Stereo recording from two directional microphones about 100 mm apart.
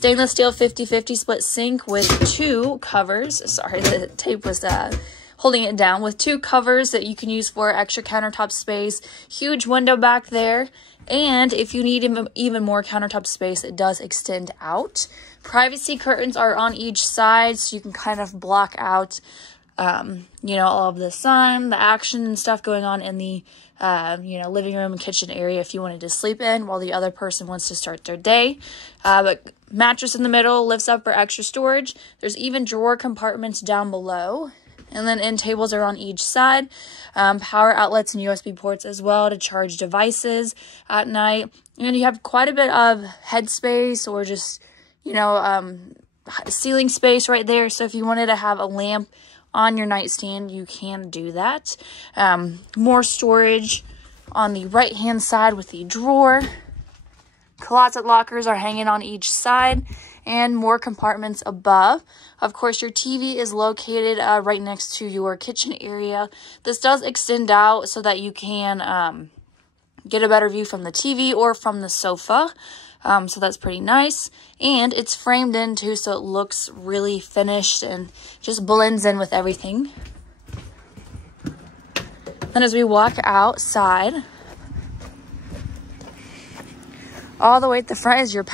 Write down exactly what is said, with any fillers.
Stainless steel fifty fifty split sink with two covers. Sorry, the tape was uh, holding it down. With two covers that you can use for extra countertop space. Huge window back there. And if you need even more countertop space, it does extend out. Privacy curtains are on each side, so you can kind of block out, um, you know, all of the sun, the action and stuff going on in the, uh, you know, living room and kitchen area if you wanted to sleep in while the other person wants to start their day. Uh, but mattress in the middle lifts up for extra storage. There's even drawer compartments down below. And then end tables are on each side. Um, power outlets and U S B ports as well to charge devices at night. And you have quite a bit of headspace or just, you know, um, ceiling space right there. So if you wanted to have a lamp on your nightstand, you can do that. Um, more storage on the right-hand side with the drawer. Closet lockers are hanging on each side. And more compartments above. Of course, your T V is located uh, right next to your kitchen area. This does extend out so that you can um, get a better view from the T V or from the sofa. Um, so that's pretty nice. And it's framed in too, so it looks really finished and just blends in with everything. Then as we walk outside, all the way at the front is your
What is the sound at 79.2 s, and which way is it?
Speech, 50° left (ahead or behind).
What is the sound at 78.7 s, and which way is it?
A woman's voice, 35° left (ahead or behind).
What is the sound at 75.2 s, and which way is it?
Speech, 45° left (ahead or behind).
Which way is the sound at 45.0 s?
35° left (ahead or behind).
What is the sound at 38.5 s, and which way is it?
A woman's voice, 90° left.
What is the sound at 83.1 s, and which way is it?
A woman's voice, 40° left (ahead or behind).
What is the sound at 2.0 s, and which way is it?
Speech, 70° left (ahead or behind).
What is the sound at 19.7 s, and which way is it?
Speech, 90° left.